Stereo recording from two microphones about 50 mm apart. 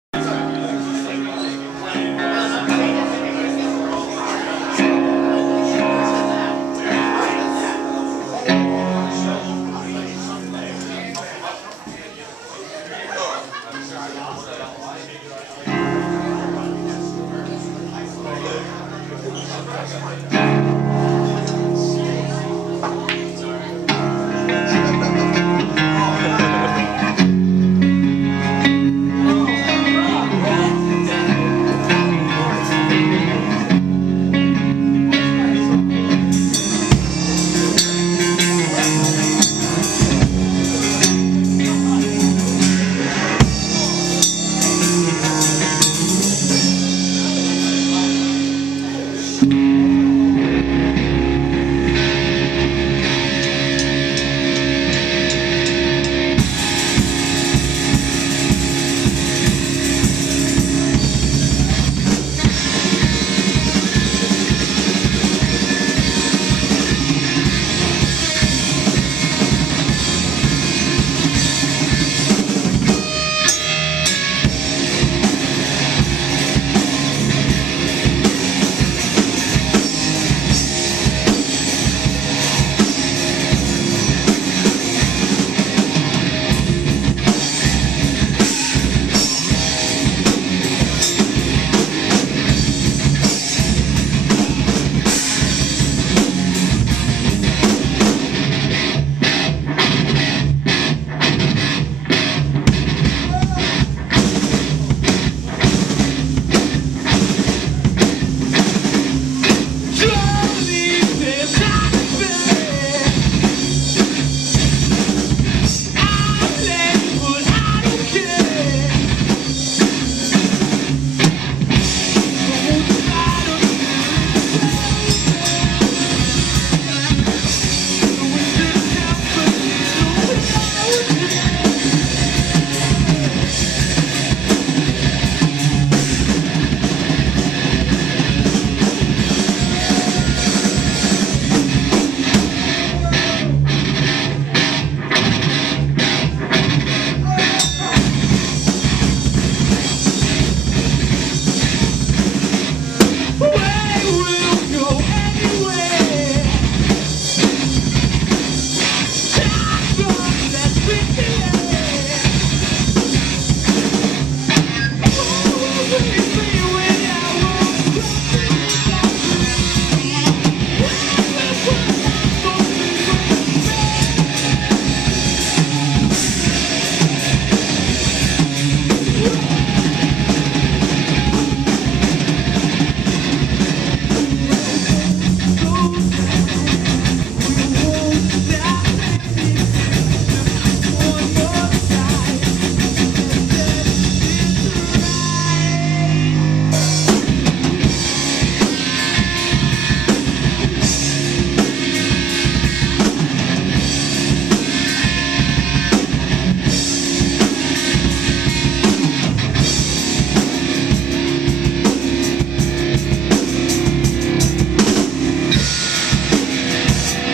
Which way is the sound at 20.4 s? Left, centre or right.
Centre.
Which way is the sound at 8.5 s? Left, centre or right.
Centre.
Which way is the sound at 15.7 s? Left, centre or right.
Centre.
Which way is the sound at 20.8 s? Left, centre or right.
Centre.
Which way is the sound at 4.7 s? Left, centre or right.
Centre.